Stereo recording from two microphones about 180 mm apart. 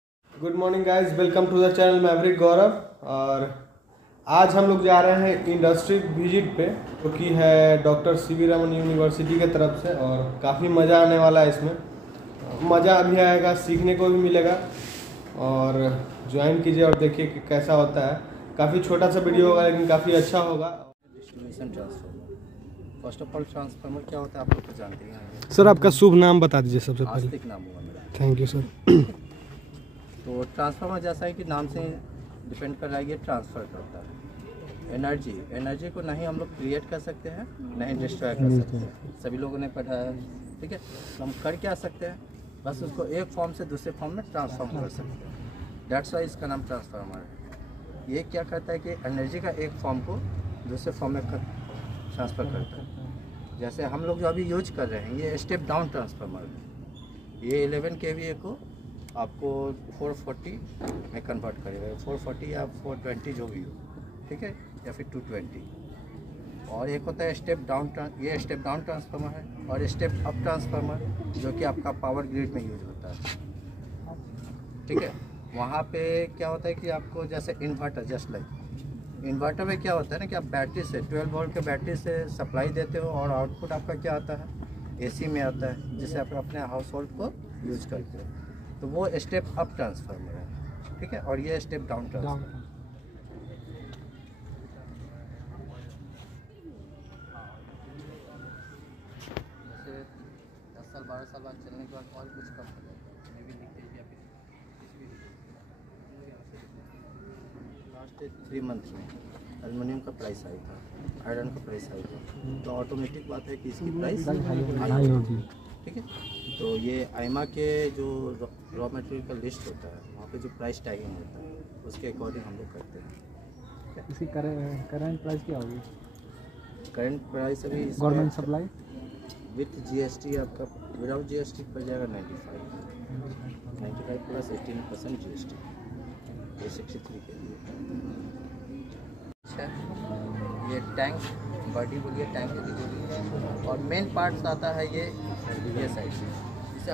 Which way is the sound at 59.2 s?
20° right (ahead or behind).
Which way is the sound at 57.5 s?
20° right (ahead or behind).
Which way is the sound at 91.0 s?
10° right (ahead or behind).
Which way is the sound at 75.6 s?
10° right (ahead or behind).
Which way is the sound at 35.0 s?
10° right (ahead or behind).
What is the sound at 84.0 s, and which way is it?
Speech, 10° right (ahead or behind).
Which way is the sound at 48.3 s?
15° right (ahead or behind).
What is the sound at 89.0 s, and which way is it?
Speech, 5° right (ahead or behind).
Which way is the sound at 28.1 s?
30° right (ahead or behind).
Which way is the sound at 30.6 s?
5° right (ahead or behind).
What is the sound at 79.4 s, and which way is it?
Speech, 10° right (ahead or behind).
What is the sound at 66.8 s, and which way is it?
Speech, 15° right (ahead or behind).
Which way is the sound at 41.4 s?
10° right (ahead or behind).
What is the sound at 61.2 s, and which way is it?
Speech, 15° right (ahead or behind).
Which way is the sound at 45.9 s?
15° right (ahead or behind).